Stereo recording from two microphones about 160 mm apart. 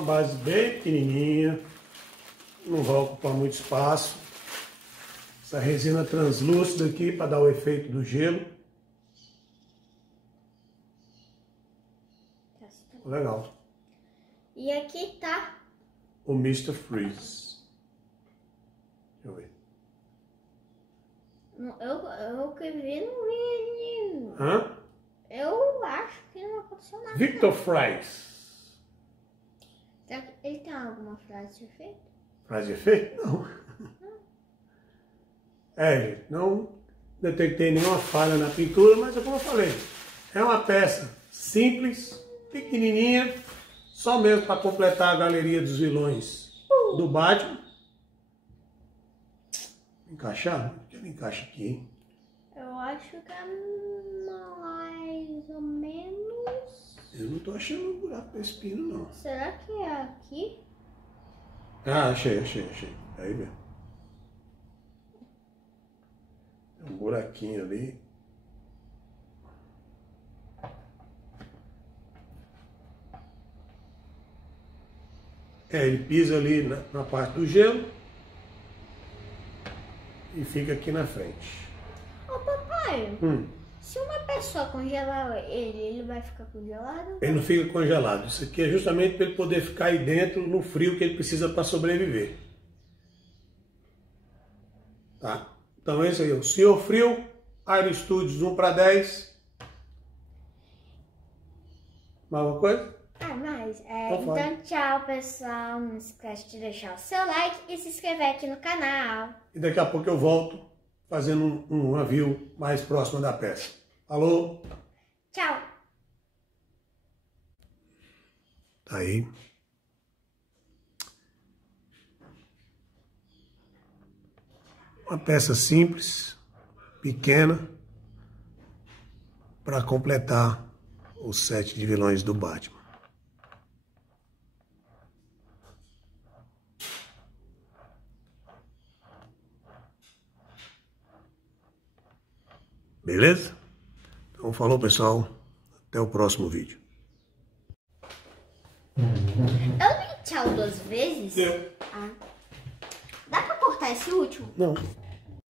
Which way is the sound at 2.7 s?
10° right (ahead or behind).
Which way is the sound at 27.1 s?
10° right (ahead or behind).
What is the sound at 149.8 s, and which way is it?
Music, centre (ahead or behind).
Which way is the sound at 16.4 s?
15° right (ahead or behind).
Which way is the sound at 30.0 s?
Centre (ahead or behind).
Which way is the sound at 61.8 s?
15° right (ahead or behind).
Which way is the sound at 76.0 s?
15° right (ahead or behind).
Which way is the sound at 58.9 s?
5° right (ahead or behind).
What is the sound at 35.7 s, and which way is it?
A man's voice, 15° right (ahead or behind).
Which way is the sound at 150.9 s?
5° left (ahead or behind).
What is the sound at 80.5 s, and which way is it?
A man's voice, 15° right (ahead or behind).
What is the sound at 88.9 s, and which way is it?
Speech, 10° right (ahead or behind).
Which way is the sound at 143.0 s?
15° right (ahead or behind).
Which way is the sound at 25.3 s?
Centre (ahead or behind).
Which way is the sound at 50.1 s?
15° right (ahead or behind).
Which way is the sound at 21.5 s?
Centre (ahead or behind).